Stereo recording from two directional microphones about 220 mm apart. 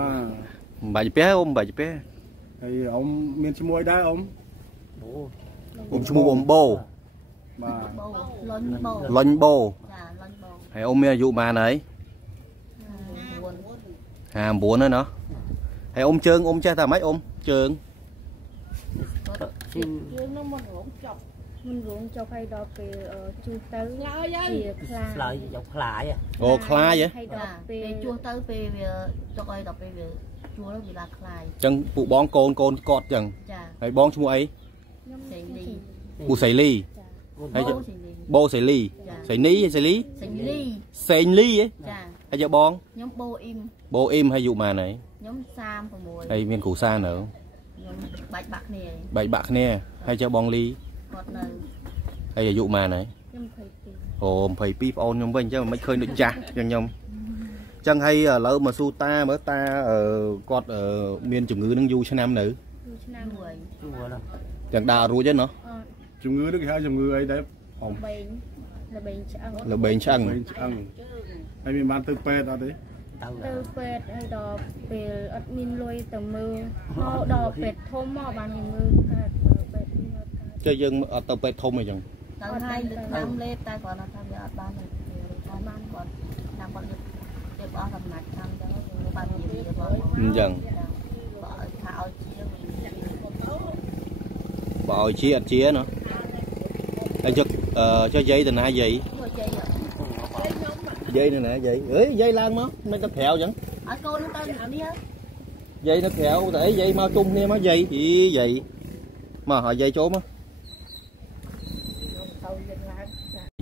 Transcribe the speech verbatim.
Bà bé ôm bà bé. Thì ông miền chim môi đá ông. Ông chim môi ôm bô. Lon bô. Hay ông miền dụ mà này. À buồn nữa nó. Hay ôm trơn ôm cha ta mấy ôm trơn. Mình ruộng cho hay đọc về chu tứ thì lại dọc lại à. Ồ khai vậy. Hay đọc về chu tứ về cho coi đọc về chua nó bị là khai. Chân phụ bón côn côn cọt chẳng. Hay bón chung ấy. Phụ sấy ly. Hay bô sấy ly. Sấy ní hay sấy lý? Sấy ly. Sấy ly ấy. Hay cho bón. Nhóm bô im. Bô im hay dụ mà này. Nhóm sam và mùi. Hay miền củ sa nữa. Bạch bạc nè. Bạch bạc nè. Hay cho bón ly. Hay là dụ mà này. Ồ phải pip on nhom bên chứ mà mấy khơi được chả chẳng nhom. Chẳng hay ở lỡ mà su ta mới ta ở cọt ở miền chủng ngữ đang du cho nam nữ. Chẳng đà rồi chứ nó. Chủng ngữ được hai chủng ngữ ấy đấy. Là bền chăng. Hay miền ban từ pet đó đấy. Từ pet hay đò về admin lôi tầm mưa. Họ đò pet thôm mà ban mưa. Chơi dân ở tàu pet thôm này chẳng. Tàu hai được năm lên ta còn là tham gia ban này có ban còn làm còn được được bao làm mặt tham gia ban nhiều được bao. Dần. Thảo chia bỏ chia ăn chia nữa. Anh cho cho dây từ nãy dây. Dây này nè dây. Ơi dây lan nó, mấy tao thẹo chẳng. Ở cô nó tên nào đi á. Dây nó thẹo để dây mau chung nghe má dây gì vậy. Mà họ dây trốn á.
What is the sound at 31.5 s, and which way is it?
Speech, 25° right (ahead or behind).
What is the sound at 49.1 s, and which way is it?
Speech, 25° right (ahead or behind).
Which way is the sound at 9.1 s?
15° right (ahead or behind).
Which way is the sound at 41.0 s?
25° right (ahead or behind).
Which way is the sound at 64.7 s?
35° right (ahead or behind).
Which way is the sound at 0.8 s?
5° right (ahead or behind).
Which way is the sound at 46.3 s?
25° right (ahead or behind).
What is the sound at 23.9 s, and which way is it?
Speech, 25° right (ahead or behind).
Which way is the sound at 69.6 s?
35° right (ahead or behind).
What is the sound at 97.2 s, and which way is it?
Speech, 30° right (ahead or behind).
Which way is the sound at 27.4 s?
5° left (ahead or behind).